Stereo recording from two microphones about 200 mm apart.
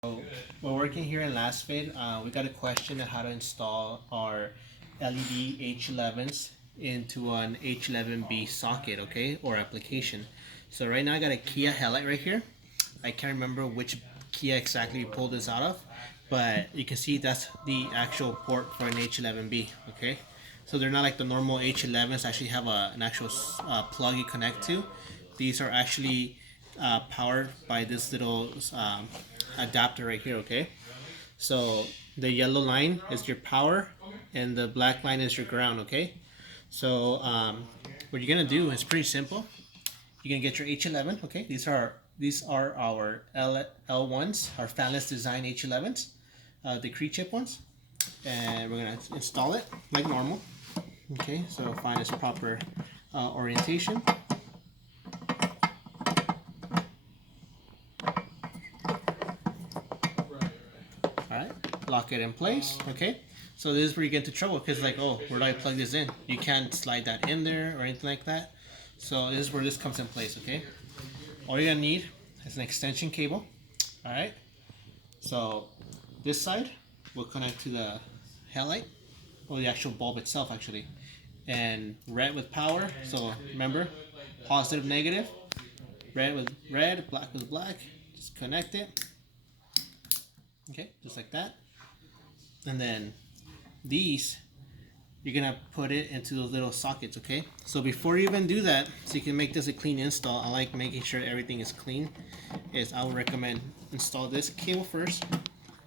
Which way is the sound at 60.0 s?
10° right (ahead or behind).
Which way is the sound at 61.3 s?
50° right (ahead or behind).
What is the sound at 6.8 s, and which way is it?
Speech, 50° right (ahead or behind).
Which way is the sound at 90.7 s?
40° right (ahead or behind).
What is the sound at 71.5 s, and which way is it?
Speech, 55° right (ahead or behind).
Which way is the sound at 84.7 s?
45° right (ahead or behind).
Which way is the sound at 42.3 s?
45° right (ahead or behind).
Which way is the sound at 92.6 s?
45° right (ahead or behind).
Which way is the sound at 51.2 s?
45° right (ahead or behind).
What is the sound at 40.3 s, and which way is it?
Speech, 45° right (ahead or behind).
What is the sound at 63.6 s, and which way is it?
Speech, 50° right (ahead or behind).